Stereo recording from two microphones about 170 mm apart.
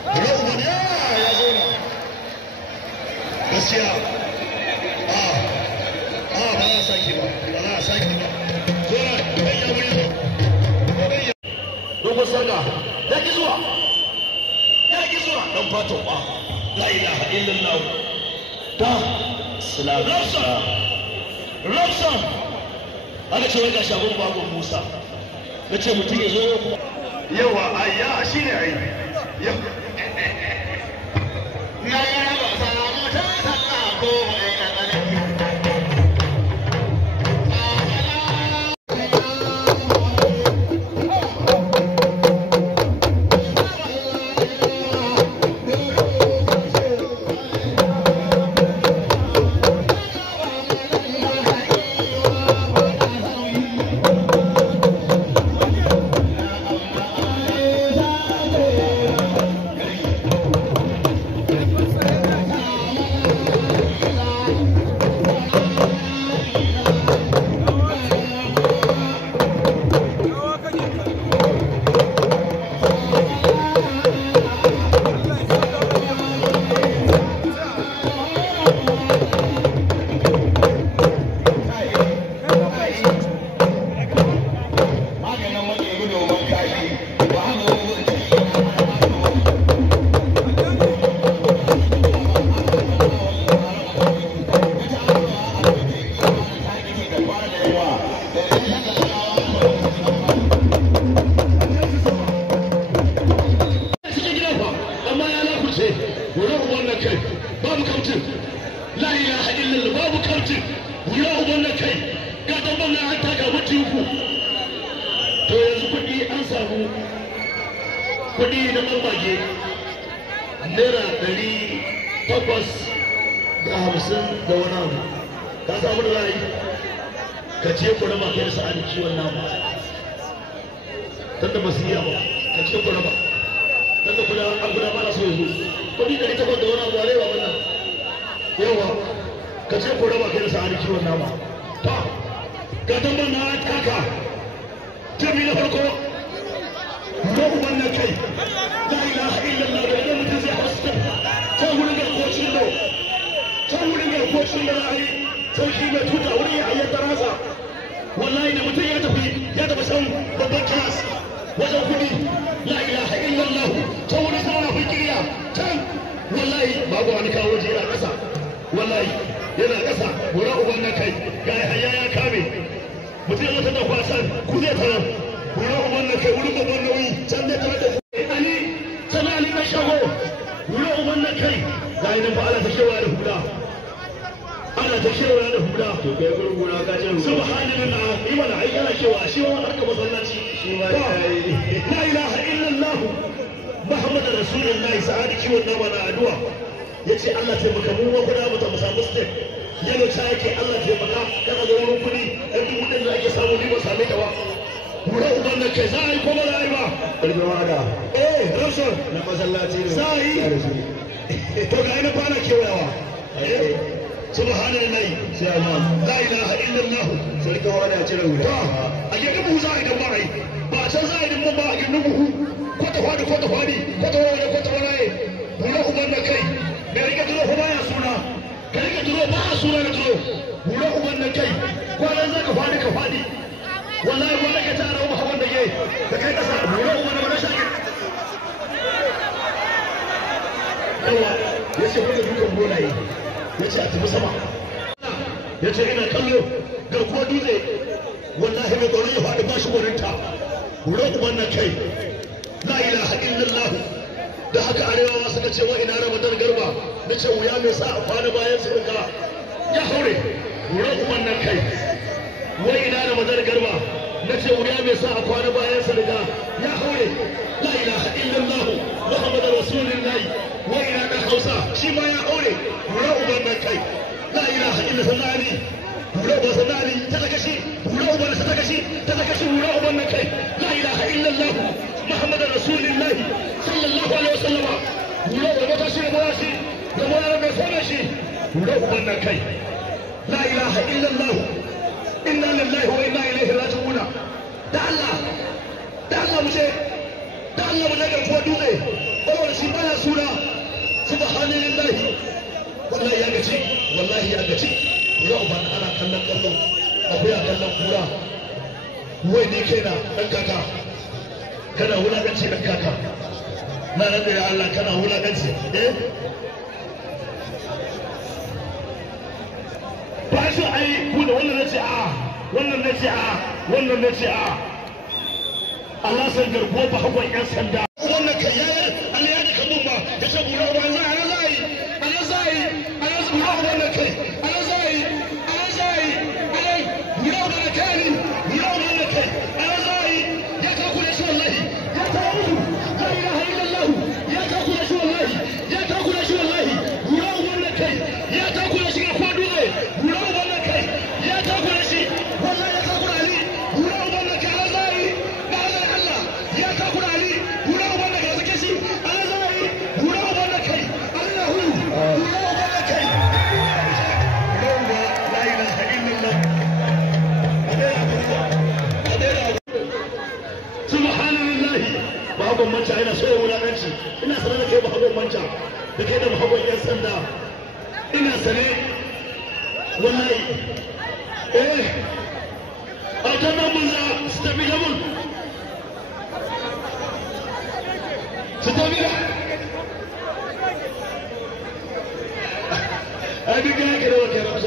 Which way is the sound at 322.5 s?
5° left (ahead or behind).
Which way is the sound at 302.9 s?
15° left (ahead or behind).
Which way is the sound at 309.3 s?
15° left (ahead or behind).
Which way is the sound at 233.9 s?
25° left (ahead or behind).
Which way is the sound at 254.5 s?
25° left (ahead or behind).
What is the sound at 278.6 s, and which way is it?
A man's voice, 15° left (ahead or behind).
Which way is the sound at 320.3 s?
10° left (ahead or behind).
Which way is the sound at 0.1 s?
90° left.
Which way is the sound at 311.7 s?
15° left (ahead or behind).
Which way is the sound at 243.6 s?
25° left (ahead or behind).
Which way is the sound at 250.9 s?
15° left (ahead or behind).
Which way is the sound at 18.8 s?
35° right (ahead or behind).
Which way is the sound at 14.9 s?
40° right (ahead or behind).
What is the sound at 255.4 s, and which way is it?
A man's voice, 25° left (ahead or behind).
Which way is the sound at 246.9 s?
15° left (ahead or behind).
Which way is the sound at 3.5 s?
80° left.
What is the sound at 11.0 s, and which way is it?
Music, 75° left (ahead or behind).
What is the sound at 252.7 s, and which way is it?
Music, 20° left (ahead or behind).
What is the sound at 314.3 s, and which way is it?
Speech, 15° left (ahead or behind).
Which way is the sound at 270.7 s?
10° left (ahead or behind).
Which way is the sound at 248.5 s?
20° left (ahead or behind).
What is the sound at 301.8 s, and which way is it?
Chatter, 15° left (ahead or behind).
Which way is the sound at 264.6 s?
10° left (ahead or behind).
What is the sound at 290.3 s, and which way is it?
A man's voice, 15° left (ahead or behind).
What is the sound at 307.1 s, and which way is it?
Speech, 15° left (ahead or behind).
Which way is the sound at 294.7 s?
15° left (ahead or behind).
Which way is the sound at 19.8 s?
35° right (ahead or behind).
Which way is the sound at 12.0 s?
25° right (ahead or behind).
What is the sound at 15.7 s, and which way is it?
Music, 40° right (ahead or behind).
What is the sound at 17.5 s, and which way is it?
A man's voice, 40° right (ahead or behind).